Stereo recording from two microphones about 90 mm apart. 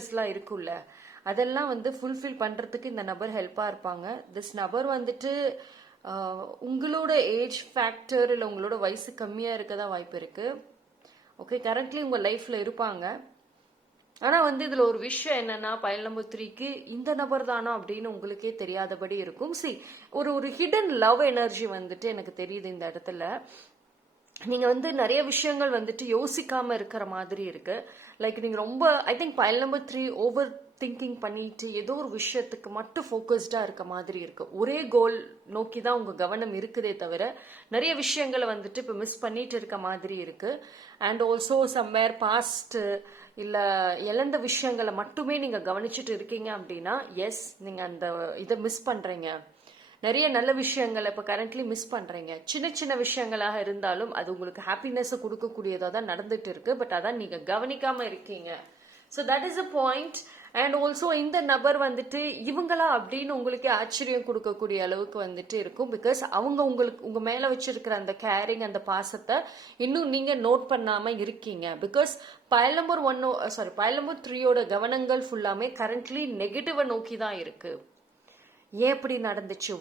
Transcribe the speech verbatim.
எல்லாம் இருக்குல்ல, அதெல்லாம் வந்து ஃபுல்ஃபில் பண்றதுக்கு இந்த நபர் ஹெல்ப்பா இருப்பாங்க. திஸ் நபர் வந்துட்டு உங்களோட ஏஜ் ஃபேக்டர் இல்லை உங்களோட வயசு கம்மியா இருக்கதா வாய்ப்பு இருக்கு. ஓகே, கரண்ட்லி உங்க லைஃப்ல இருப்பாங்க. ஆனா வந்து இதுல ஒரு விஷயம் என்னன்னா, பயல் நம்பர் த்ரீக்கு இந்த நபர் தானா அப்படின்னு உங்களுக்கே தெரியாதபடி இருக்கும். சி, ஒரு ஒரு ஹிடன் லவ் எனர்ஜி வந்துட்டு எனக்கு தெரியுது இந்த இடத்துல. நீங்க வந்து நிறைய விஷயங்கள் வந்துட்டு யோசிக்காம இருக்கிற மாதிரி இருக்கு. லைக் நீங்க ரொம்ப ஐ திங்க் பயல் நம்பர் த்ரீ ஓவர் திங்கிங் பண்ணிட்டு ஏதோ ஒரு விஷயத்துக்கு மட்டும் ஃபோக்கஸ்டா இருக்க மாதிரி இருக்கு. ஒரே கோல் நோக்கி தான் உங்க கவனம் இருக்குதே தவிர நிறைய விஷயங்களை வந்துட்டு இப்ப மிஸ் பண்ணிட்டு இருக்க மாதிரி இருக்கு. அண்ட் ஆல்சோ சம்வேர் பாஸ்ட் இல்ல இழந்த விஷயங்களை மட்டுமே நீங்க கவனிச்சுட்டு இருக்கீங்க அப்படின்னா எஸ், நீங்க அந்த இதை மிஸ் பண்றீங்க. நிறைய நல்ல விஷயங்களை இப்ப கரண்ட்லி மிஸ் பண்றீங்க. சின்ன சின்ன விஷயங்களாக இருந்தாலும் அது உங்களுக்கு ஹாப்பினஸ் கொடுக்கக்கூடியதா தான் நடந்துட்டு இருக்கு. பட் அதான் நீங்க கவனிக்காம இருக்கீங்க. So that is a point. And also இந்த நபர் வந்துட்டு இவங்களா அப்படின்னு உங்களுக்கு ஆச்சரியம் கொடுக்கக்கூடிய அளவுக்கு வந்துட்டு இருக்கும். பிகாஸ் அவங்க உங்களுக்கு உங்க மேல வச்சிருக்கிற அந்த கேரிங், அந்த பாசத்தை இன்னும் நீங்க நோட் பண்ணாம இருக்கீங்க. பிகாஸ் பயல் நம்பர் ஒன் சாரி பயல் நம்பர் த்ரீயோட கவனங்கள் ஃபுல்லாமே கரண்ட்லி நெகட்டிவ நோக்கி தான் இருக்கு. ஏன் இப்படி நடந்துச்சு,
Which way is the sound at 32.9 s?
45° right (ahead or behind).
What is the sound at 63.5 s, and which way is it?
A woman's voice, 35° right (ahead or behind).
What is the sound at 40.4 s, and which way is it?
A woman's voice, 45° right (ahead or behind).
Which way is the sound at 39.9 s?
30° right (ahead or behind).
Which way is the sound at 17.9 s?
30° right (ahead or behind).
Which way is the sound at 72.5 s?
45° right (ahead or behind).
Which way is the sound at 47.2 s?
35° right (ahead or behind).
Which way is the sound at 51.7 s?
45° right (ahead or behind).